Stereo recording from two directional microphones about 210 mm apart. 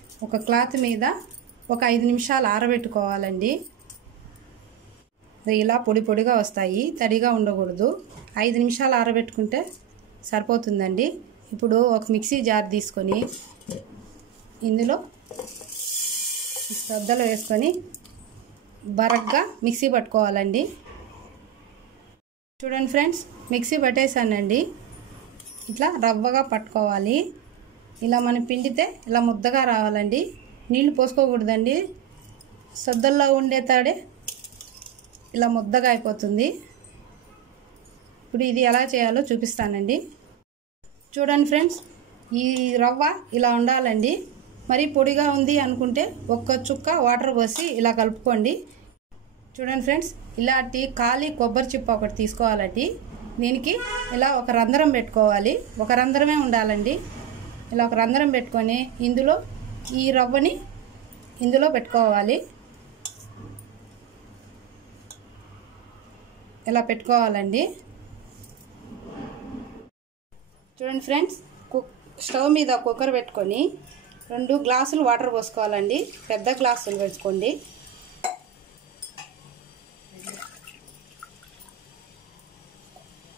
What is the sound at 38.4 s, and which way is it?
A woman's voice, 40° right (ahead or behind).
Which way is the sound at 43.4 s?
35° right (ahead or behind).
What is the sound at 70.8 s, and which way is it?
A woman's voice, 25° right (ahead or behind).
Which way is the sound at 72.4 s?
25° right (ahead or behind).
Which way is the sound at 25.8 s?
40° right (ahead or behind).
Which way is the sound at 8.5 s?
40° right (ahead or behind).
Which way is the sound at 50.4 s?
35° right (ahead or behind).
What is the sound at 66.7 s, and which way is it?
Speech, 40° right (ahead or behind).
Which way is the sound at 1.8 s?
40° right (ahead or behind).